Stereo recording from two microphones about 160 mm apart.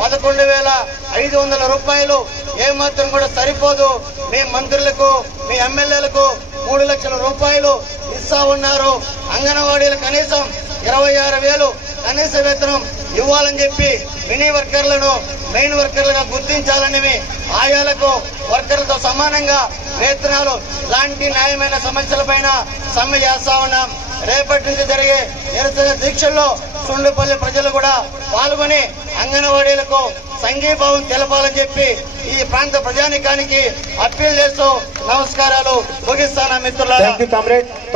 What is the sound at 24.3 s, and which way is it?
A man's voice, 15° right (ahead or behind).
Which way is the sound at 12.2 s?
30° right (ahead or behind).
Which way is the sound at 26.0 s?
10° right (ahead or behind).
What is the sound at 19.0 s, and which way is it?
A man's voice, 10° right (ahead or behind).